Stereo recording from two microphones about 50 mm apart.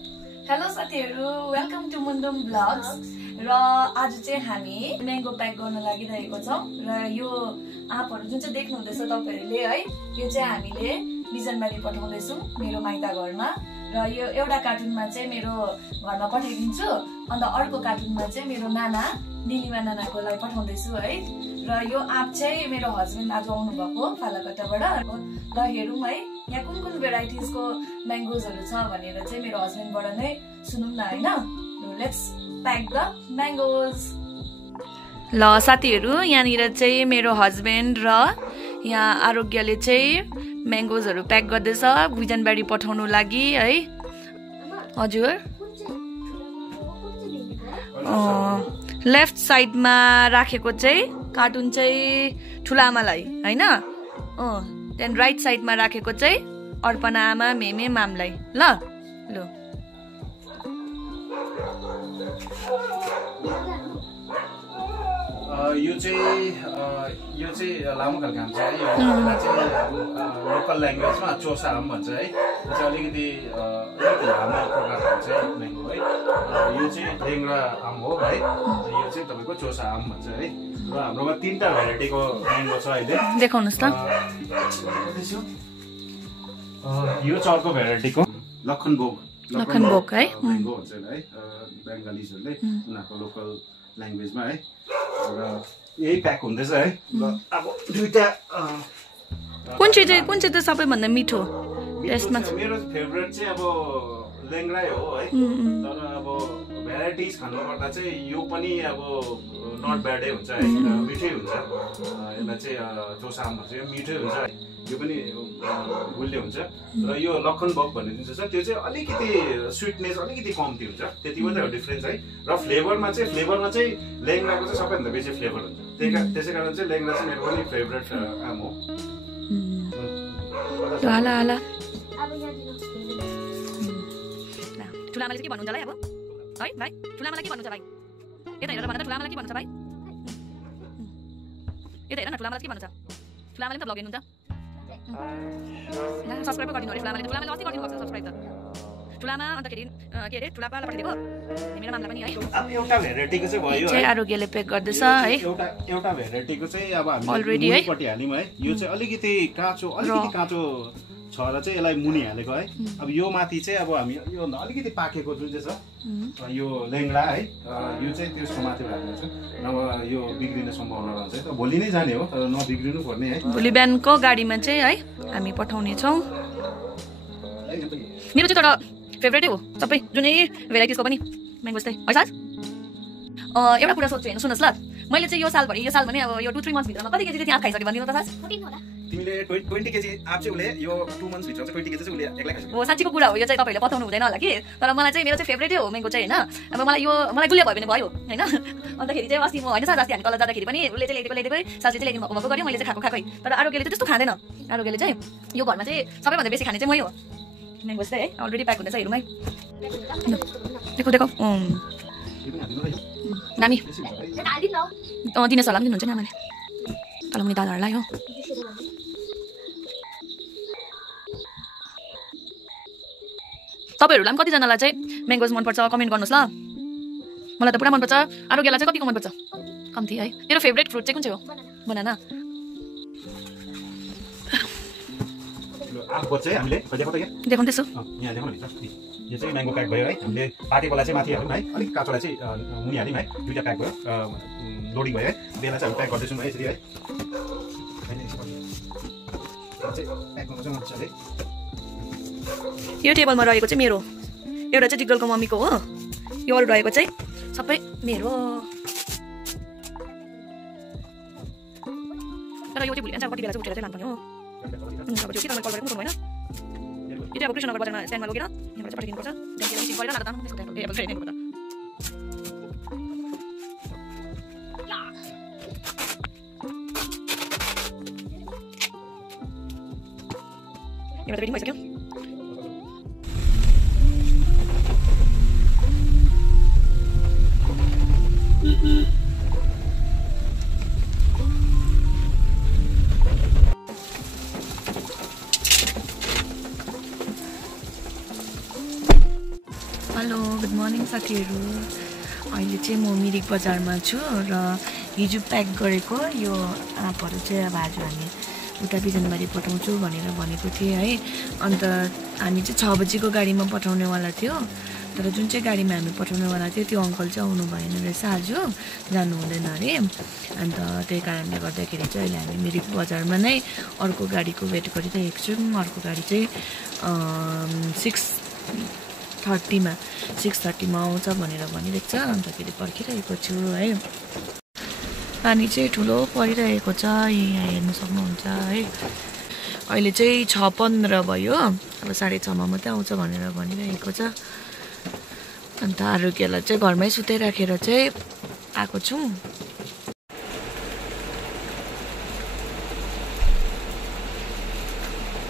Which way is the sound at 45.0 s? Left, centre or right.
Centre.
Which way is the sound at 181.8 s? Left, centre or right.
Centre.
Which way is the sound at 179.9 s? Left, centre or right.
Left.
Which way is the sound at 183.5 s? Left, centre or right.
Centre.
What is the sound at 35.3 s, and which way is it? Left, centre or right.
A woman's voice, left.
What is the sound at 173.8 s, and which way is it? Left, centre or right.
Speech, left.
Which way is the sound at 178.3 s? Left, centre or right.
Centre.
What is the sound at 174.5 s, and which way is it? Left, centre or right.
Speech, left.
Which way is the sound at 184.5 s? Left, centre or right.
Centre.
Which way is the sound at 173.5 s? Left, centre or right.
Centre.